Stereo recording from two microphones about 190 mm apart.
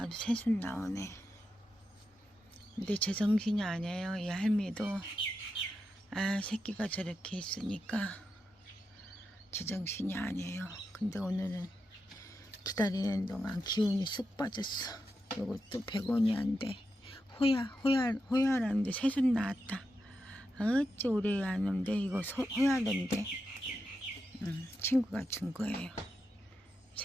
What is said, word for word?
아주 새순 나오네. 근데 제정신이 아니에요. 이 할미도 아 새끼가 저렇게 있으니까 제정신이 아니에요. 근데 오늘은 기다리는 동안 기운이 쑥 빠졌어. 요것도 백 원이 안 돼. 호야 호야 호야라는데 새순 나왔다. 어찌 오래 왔는데 이거 소, 호야던데 음, 친구가 준 거예요.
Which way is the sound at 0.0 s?
5° left (ahead or behind).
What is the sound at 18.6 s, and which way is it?
Speech, 5° left (ahead or behind).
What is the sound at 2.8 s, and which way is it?
Speech, 10° left (ahead or behind).